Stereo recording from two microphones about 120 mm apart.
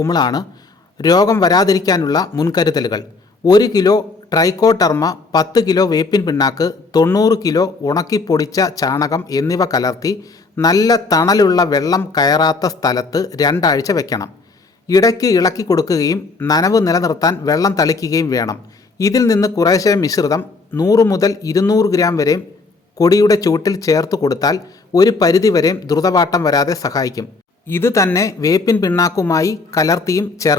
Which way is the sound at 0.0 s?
35° left (ahead or behind).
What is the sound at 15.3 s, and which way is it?
Speech, 30° left (ahead or behind).